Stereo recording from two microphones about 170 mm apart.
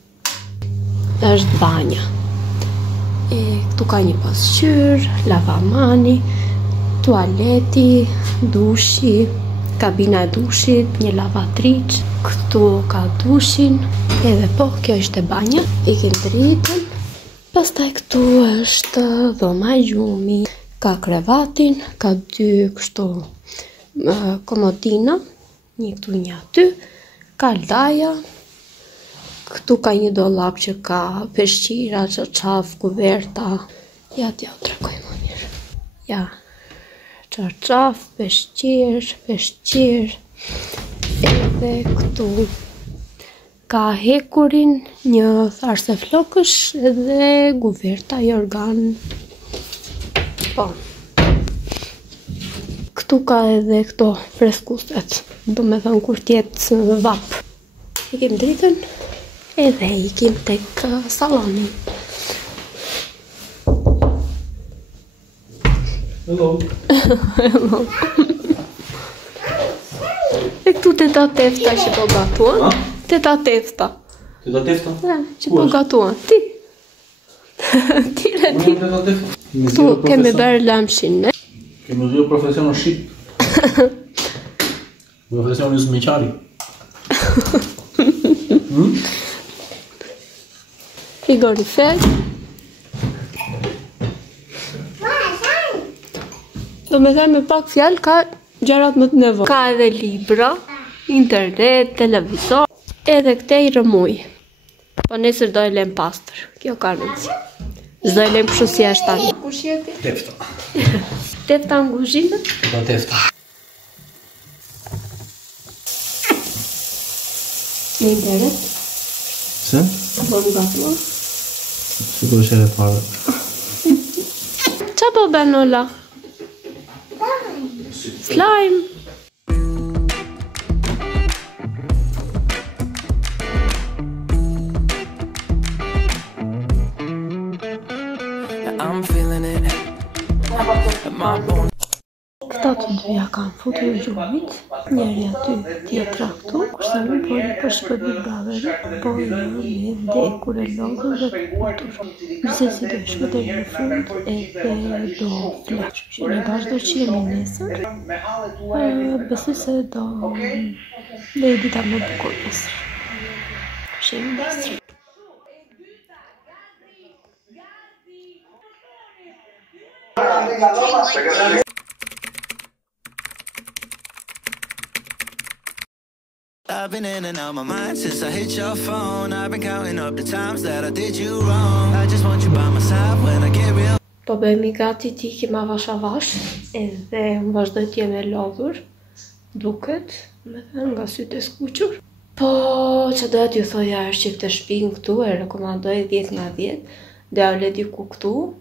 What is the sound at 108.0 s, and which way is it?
A woman's voice, 10° left (ahead or behind).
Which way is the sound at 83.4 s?
20° left (ahead or behind).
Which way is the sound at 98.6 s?
40° left (ahead or behind).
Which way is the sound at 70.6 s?
15° left (ahead or behind).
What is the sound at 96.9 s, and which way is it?
Speech, 40° left (ahead or behind).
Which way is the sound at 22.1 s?
20° left (ahead or behind).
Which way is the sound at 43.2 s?
10° left (ahead or behind).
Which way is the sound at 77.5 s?
15° left (ahead or behind).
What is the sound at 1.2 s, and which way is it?
Speech, 30° left (ahead or behind).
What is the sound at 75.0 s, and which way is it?
Speech, 20° left (ahead or behind).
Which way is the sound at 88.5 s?
25° left (ahead or behind).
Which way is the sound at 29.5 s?
20° left (ahead or behind).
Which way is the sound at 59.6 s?
15° left (ahead or behind).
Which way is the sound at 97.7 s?
20° left (ahead or behind).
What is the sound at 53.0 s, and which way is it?
Speech, 15° left (ahead or behind).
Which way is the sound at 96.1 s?
25° left (ahead or behind).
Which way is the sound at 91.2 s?
30° left (ahead or behind).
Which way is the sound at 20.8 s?
30° left (ahead or behind).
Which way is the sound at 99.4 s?
10° left (ahead or behind).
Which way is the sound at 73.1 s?
Centre (ahead or behind).